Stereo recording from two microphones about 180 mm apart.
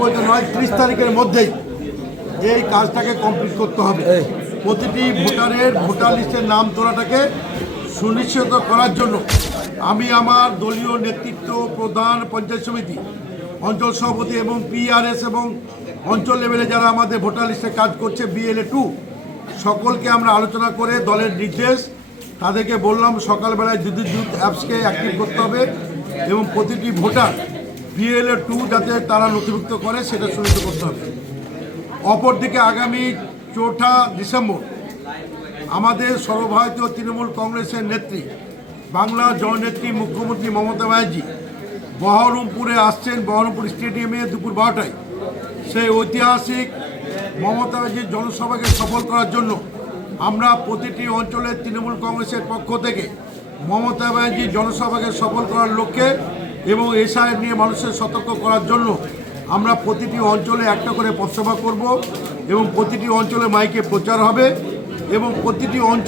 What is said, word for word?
নয় ত্রিশ তারিখের মধ্যেই এই কাজটাকে কমপ্লিট করতে হবে। প্রতিটি ভোটারের ভোটার লিস্টের নাম তোলাটাকে সুনিশ্চিত করার জন্য আমি আমার দলীয় নেতৃত্ব, প্রধান, পঞ্চায়েত সমিতি, অঞ্চল সভাপতি এবং পিআরএস এবং অঞ্চল লেভেলে যারা আমাদের ভোটার লিস্টে কাজ করছে বিএলএ টু সকলকে আমরা আলোচনা করে দলের নির্দেশ তাদেরকে বললাম সকালবেলায় বিদ্যুৎ যুদ্ধ অ্যাপসকে অ্যাক্টিভ করতে হবে এবং প্রতিটি ভোটার বিএলএ টু যাতে তারা নথিভুক্ত করে সেটা সুনিশ্চিত করতে হবে। অপরদিকে আগামী চৌঠা ডিসেম্বর আমাদের সর্বভারতীয় তৃণমূল কংগ্রেসের নেত্রী, বাংলার জননেত্রী মুখ্যমন্ত্রী মমতা ব্যানার্জি বহরমপুরে আসছেন। বহরমপুর স্টেডিয়ামে দুপুর বারোটায় সেই ঐতিহাসিক মমতা ব্যানার্জির জনসভাকে সফল করার জন্য আমরা প্রতিটি অঞ্চলের তৃণমূল কংগ্রেসের পক্ষ থেকে মমতা ব্যানার্জির জনসভাকে সফল করার লক্ষ্যে এবং এসআইআর নিয়ে মানুষের সতর্ক করার জন্য আমরা প্রতিটি অঞ্চলে একটা করে পথসভা করব এবং প্রতিটি অঞ্চলে মাইকে প্রচার হবে এবং প্রতিটি অঞ্চল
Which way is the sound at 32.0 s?
10° left (ahead or behind).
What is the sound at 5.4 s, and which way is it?
A man's voice, 10° left (ahead or behind).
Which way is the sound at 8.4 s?
10° left (ahead or behind).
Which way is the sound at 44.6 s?
5° left (ahead or behind).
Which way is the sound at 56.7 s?
10° left (ahead or behind).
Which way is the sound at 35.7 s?
10° left (ahead or behind).